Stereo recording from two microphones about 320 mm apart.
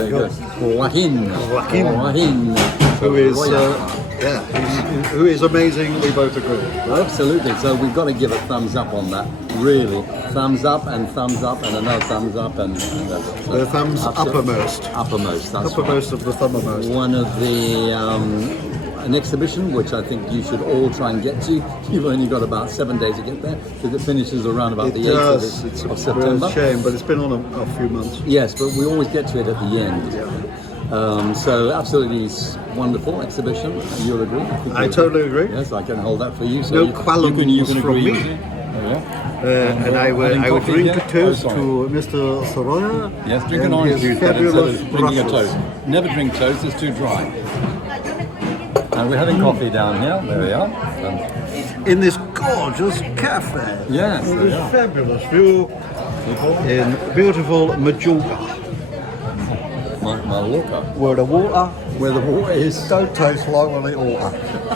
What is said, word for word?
Joaquin. Joaquin. Joaquin. Who is, uh, yeah, he's, who is amazing, we both agree. Absolutely, so we've got to give a thumbs up on that, really. Thumbs up and thumbs up and another thumbs up and... and that's, so the thumbs uppermost. Uppermost, that's Uppermost right. of the thumbermost. One of the... Um, an exhibition which I think you should all try and get to. You've only got about seven days to get there because it finishes around about it the does. eighth of, this, it's of September. It's a shame, but it's been on a, a few months. Yes, but we always get to it at the end. Yeah. Um, so absolutely wonderful exhibition. You'll agree? I, think I totally agree. Yes, I can hold that for you. So no you, qualms you can, you can from agree me. Yeah. Uh, and, and I will, I will drink a toast oh, to Mister Sorolla. Yes, drink an orange juice instead of drinking a toast. Never drink toast, it's too dry. And we're having coffee down here. There we are. Um, in this gorgeous cafe. Yes. With this fabulous view in beautiful Majorca. Mallorca. Where the water, where the water is, don't taste like a little water.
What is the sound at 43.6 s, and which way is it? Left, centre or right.
A man's voice, centre.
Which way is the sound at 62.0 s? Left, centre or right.
Centre.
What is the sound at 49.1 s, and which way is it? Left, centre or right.
A man's voice, centre.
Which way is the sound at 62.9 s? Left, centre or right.
Centre.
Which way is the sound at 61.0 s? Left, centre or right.
Centre.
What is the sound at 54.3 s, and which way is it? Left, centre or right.
Speech, centre.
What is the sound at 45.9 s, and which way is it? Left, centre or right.
A man's voice, centre.